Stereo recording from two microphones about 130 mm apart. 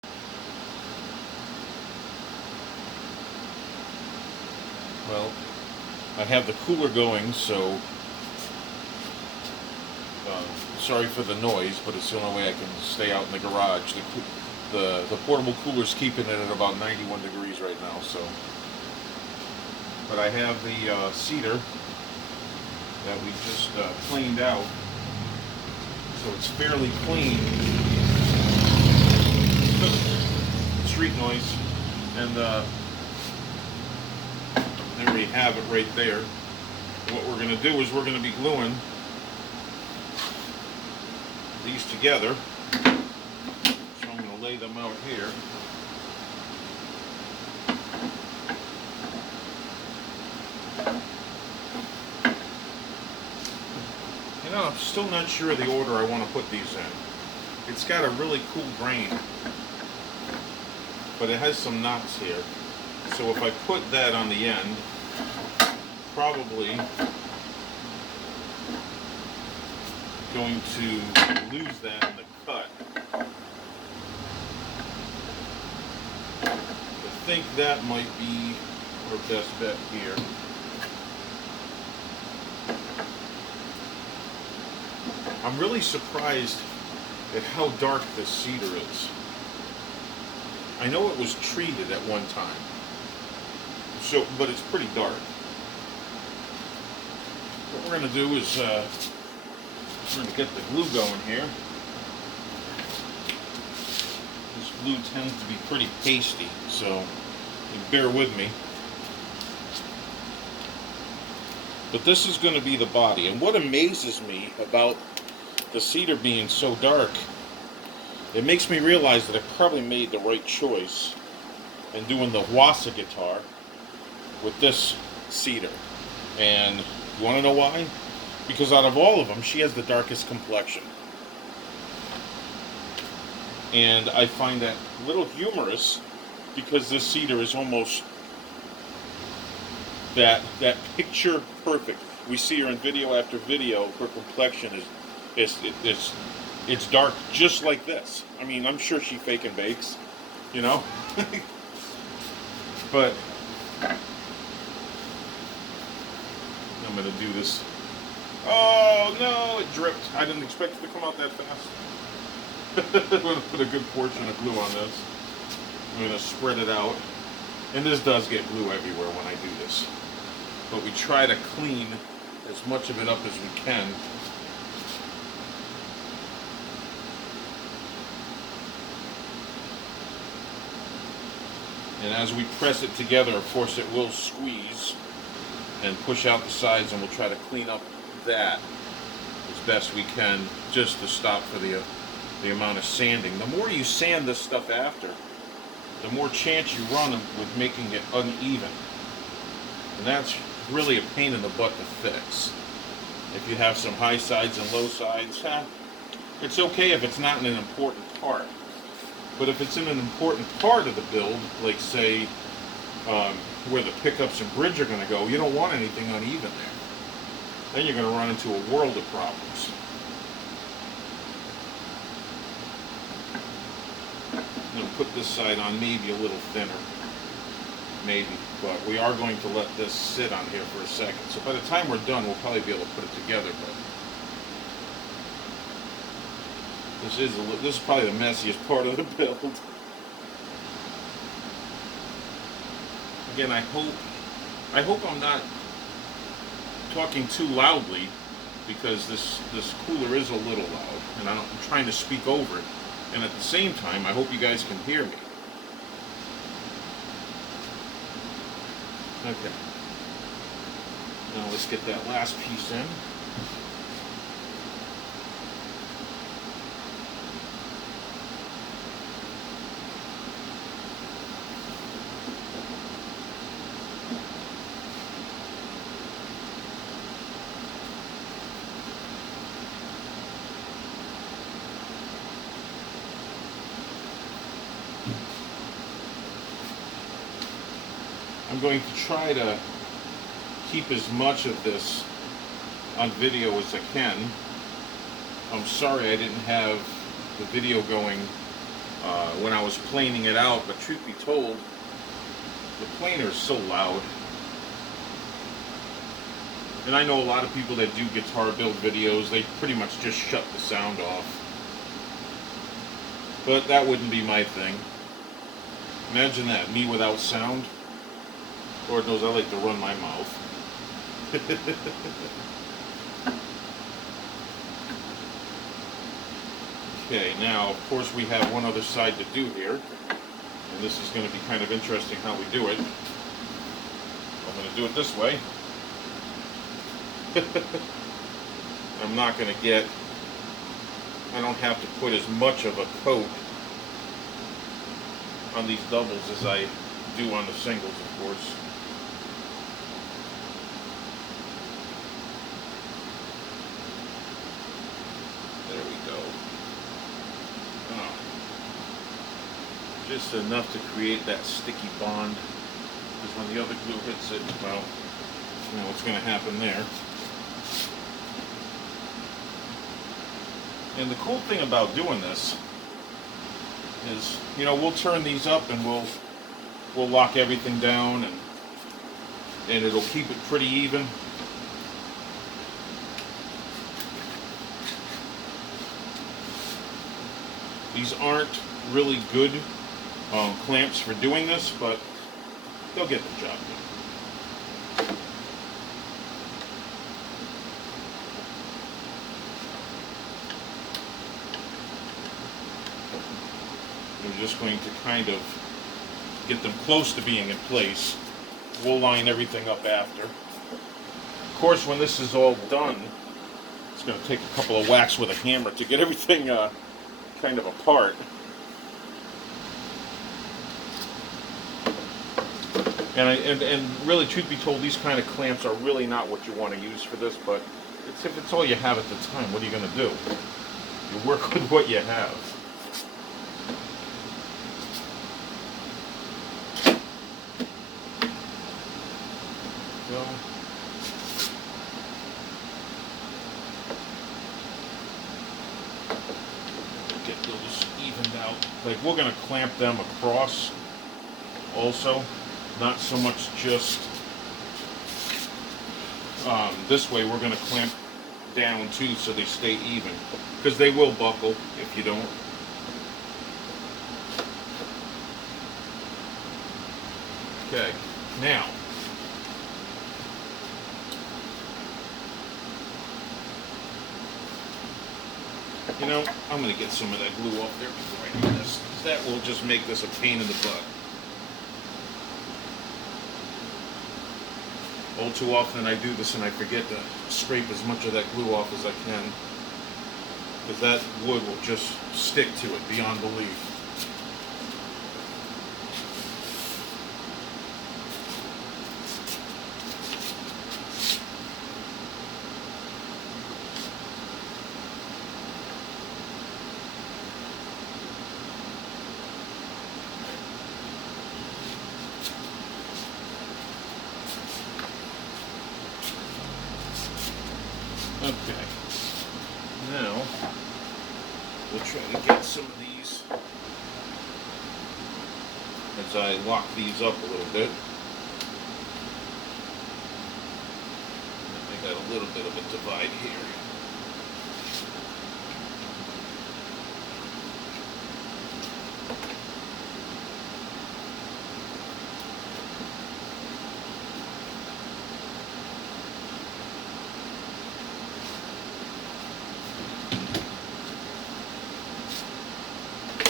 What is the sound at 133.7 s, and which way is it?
Speech, 90° left.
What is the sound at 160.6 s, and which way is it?
Speech, 30° left (ahead or behind).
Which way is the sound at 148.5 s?
80° left.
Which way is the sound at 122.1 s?
90° left.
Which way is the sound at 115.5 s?
90° left.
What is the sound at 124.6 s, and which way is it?
Speech, 90° left.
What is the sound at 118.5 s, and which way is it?
Speech, 90° left.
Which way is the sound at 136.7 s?
90° left.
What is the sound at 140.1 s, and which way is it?
Speech, 75° left (ahead or behind).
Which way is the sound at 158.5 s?
30° left (ahead or behind).